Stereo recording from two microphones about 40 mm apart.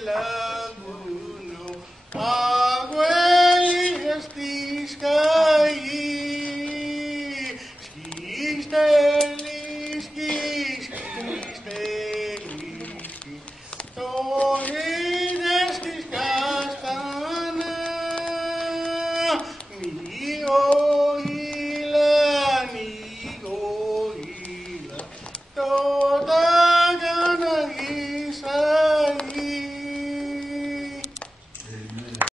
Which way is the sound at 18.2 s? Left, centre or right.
Centre.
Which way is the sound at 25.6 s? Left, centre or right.
Centre.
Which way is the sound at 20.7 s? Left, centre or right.
Centre.